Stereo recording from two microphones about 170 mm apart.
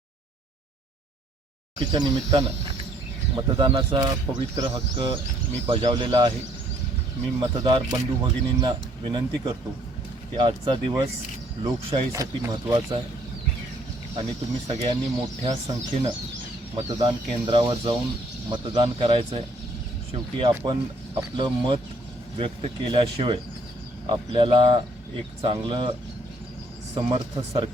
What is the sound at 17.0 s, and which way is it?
Speech, 30° right (ahead or behind).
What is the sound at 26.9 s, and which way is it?
Speech, 35° right (ahead or behind).